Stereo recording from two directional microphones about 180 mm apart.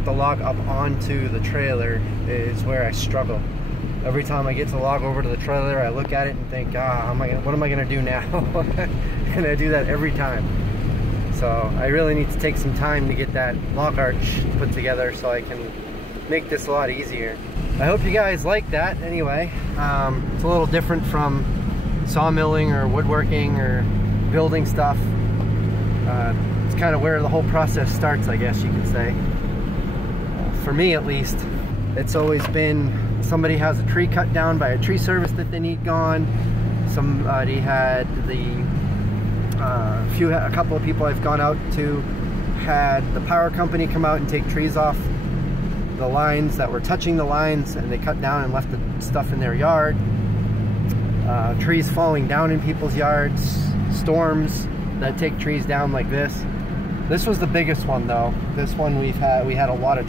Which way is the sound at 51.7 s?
15° right (ahead or behind).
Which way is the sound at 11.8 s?
15° right (ahead or behind).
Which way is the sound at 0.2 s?
15° right (ahead or behind).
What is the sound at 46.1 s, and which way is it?
Speech, 15° right (ahead or behind).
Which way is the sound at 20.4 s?
10° right (ahead or behind).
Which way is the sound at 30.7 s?
15° right (ahead or behind).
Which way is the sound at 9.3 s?
15° right (ahead or behind).